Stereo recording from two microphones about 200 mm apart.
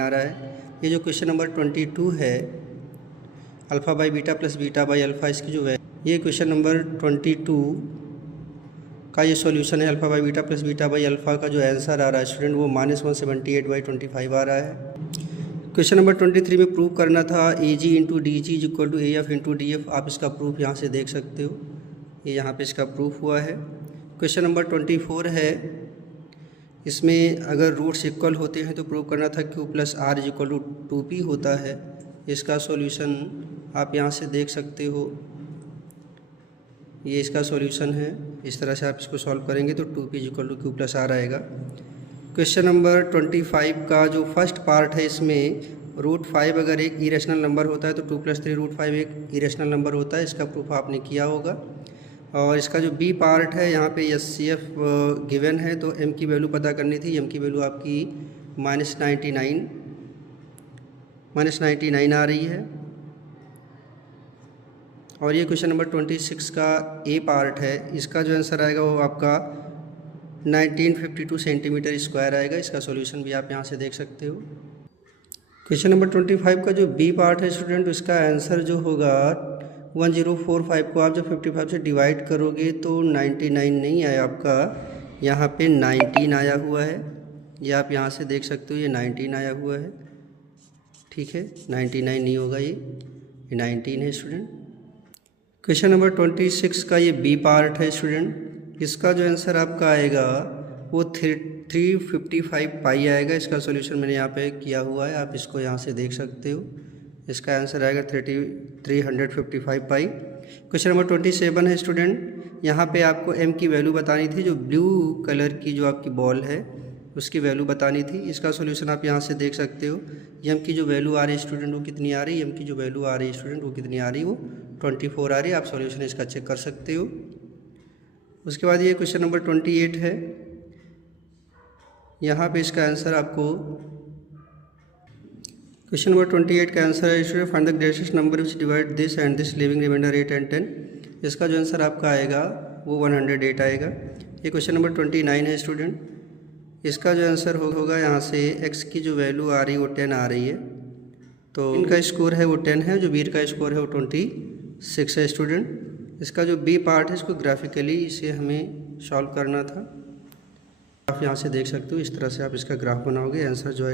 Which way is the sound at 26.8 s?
55° right (ahead or behind).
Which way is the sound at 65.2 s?
55° right (ahead or behind).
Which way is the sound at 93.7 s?
50° right (ahead or behind).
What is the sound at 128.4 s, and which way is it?
Speech, 55° right (ahead or behind).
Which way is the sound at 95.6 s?
50° right (ahead or behind).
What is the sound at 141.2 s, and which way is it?
A man's voice, 50° right (ahead or behind).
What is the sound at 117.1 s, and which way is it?
A man's voice, 55° right (ahead or behind).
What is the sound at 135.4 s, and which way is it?
Speech, 50° right (ahead or behind).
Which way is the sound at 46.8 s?
50° right (ahead or behind).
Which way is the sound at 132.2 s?
55° right (ahead or behind).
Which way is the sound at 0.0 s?
50° right (ahead or behind).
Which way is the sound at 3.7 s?
45° right (ahead or behind).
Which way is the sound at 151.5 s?
55° right (ahead or behind).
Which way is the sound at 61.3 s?
55° right (ahead or behind).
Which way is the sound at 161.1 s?
50° right (ahead or behind).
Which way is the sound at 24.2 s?
50° right (ahead or behind).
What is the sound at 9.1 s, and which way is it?
A man's voice, 45° right (ahead or behind).